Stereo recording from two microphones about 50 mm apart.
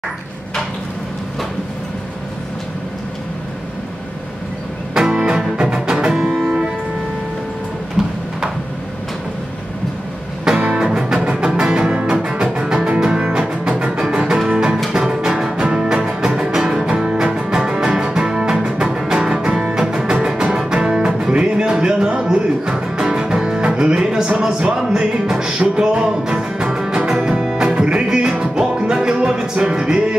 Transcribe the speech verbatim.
Время для наглых, время самозванных шутов. Прыгает в окна и ломится в дверь.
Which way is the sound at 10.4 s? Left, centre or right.
Centre.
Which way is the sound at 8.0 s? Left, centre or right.
Centre.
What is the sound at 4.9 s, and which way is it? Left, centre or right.
Music, centre.